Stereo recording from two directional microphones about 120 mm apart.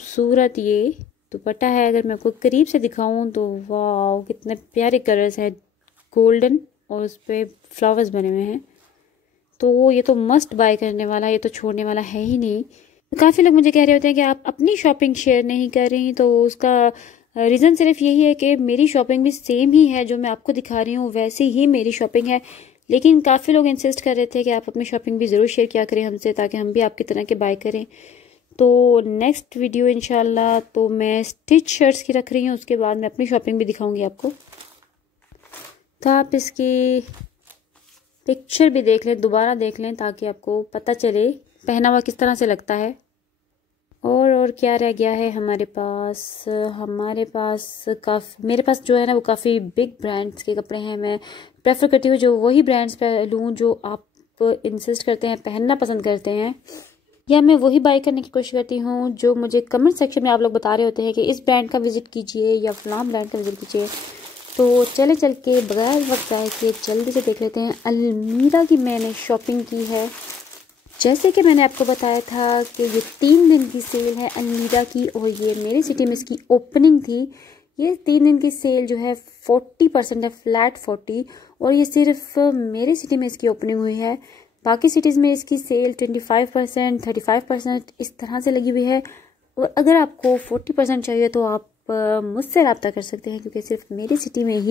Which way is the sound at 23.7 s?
75° left (ahead or behind).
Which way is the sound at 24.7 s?
65° left (ahead or behind).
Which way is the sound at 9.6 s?
80° left.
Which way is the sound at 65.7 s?
35° left (ahead or behind).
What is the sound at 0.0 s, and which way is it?
Speech, 90° left.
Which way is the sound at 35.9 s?
75° left (ahead or behind).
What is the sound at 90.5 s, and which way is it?
Speech, 20° left (ahead or behind).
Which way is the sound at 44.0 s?
70° left (ahead or behind).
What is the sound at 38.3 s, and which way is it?
Speech, 60° left (ahead or behind).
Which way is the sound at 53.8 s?
50° left (ahead or behind).